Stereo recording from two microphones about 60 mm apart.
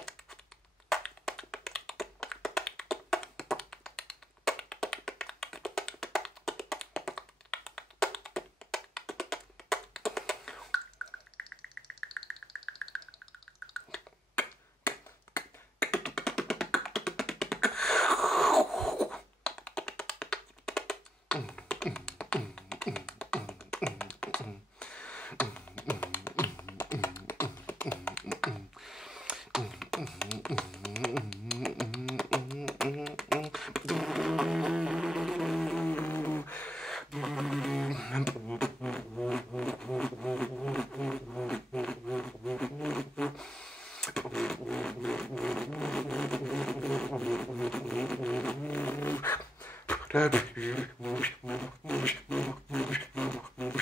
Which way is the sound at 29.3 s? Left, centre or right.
Centre.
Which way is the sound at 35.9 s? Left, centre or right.
Left.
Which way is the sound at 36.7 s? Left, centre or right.
Centre.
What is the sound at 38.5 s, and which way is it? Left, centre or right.
Didgeridoo, centre.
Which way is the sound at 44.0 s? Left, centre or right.
Centre.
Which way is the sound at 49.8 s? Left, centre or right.
Left.